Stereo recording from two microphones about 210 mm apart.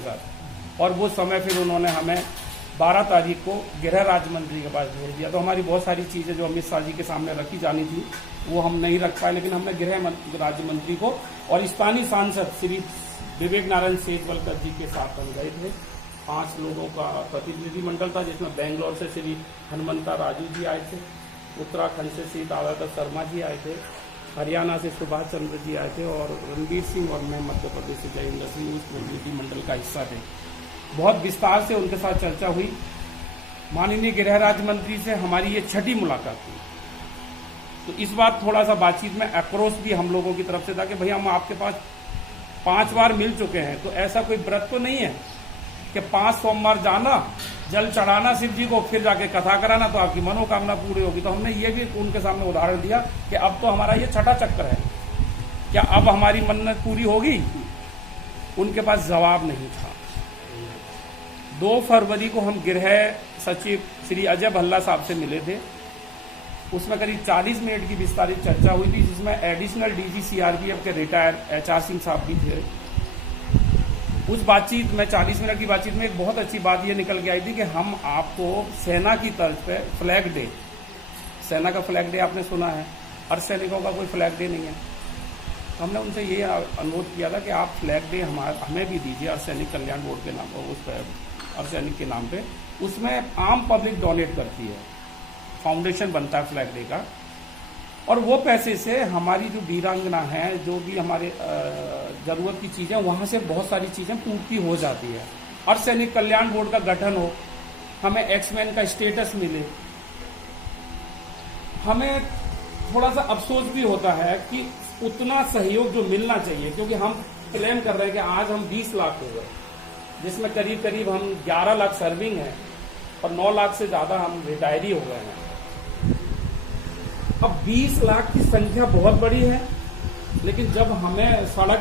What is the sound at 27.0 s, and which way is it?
A man's voice, 15° right (ahead or behind).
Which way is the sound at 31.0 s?
Centre (ahead or behind).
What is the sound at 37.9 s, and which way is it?
A man's voice, 5° right (ahead or behind).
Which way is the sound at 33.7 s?
15° right (ahead or behind).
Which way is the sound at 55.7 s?
10° right (ahead or behind).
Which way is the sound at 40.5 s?
10° right (ahead or behind).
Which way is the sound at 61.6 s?
10° right (ahead or behind).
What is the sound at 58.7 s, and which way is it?
A man's voice, 10° right (ahead or behind).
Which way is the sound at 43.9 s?
10° right (ahead or behind).